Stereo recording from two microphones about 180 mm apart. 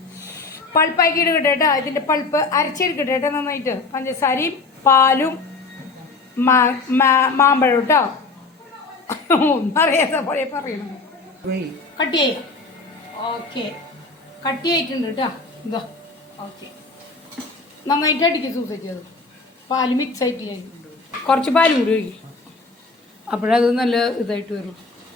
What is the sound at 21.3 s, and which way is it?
Speech, 5° left (ahead or behind).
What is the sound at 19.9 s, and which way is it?
A woman's voice, 20° left (ahead or behind).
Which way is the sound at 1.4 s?
15° left (ahead or behind).